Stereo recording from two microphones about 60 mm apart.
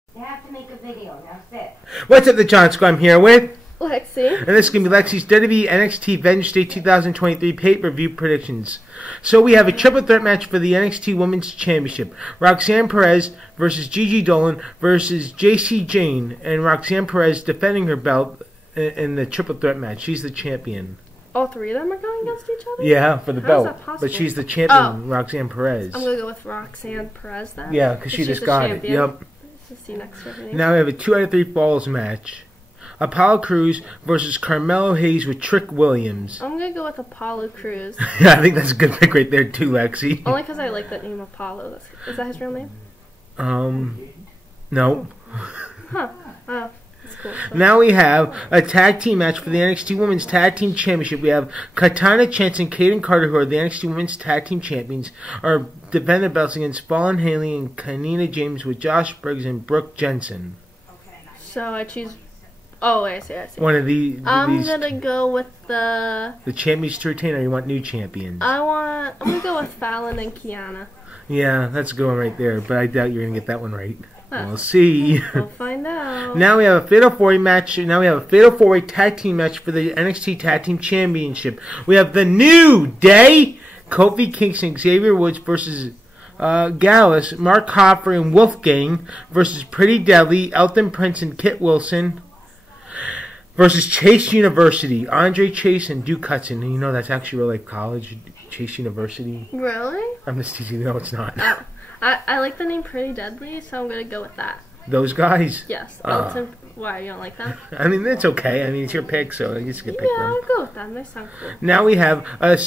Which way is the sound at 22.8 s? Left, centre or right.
Centre.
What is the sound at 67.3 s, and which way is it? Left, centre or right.
Speech, centre.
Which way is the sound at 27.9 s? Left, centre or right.
Right.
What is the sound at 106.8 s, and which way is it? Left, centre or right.
A woman's voice, left.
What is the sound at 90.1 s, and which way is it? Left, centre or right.
Speech, centre.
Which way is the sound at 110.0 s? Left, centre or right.
Left.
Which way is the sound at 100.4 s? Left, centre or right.
Right.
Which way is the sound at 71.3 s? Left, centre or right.
Centre.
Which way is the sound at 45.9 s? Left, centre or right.
Left.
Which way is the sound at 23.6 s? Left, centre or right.
Centre.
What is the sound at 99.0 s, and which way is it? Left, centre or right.
Speech, centre.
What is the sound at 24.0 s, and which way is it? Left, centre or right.
Speech, right.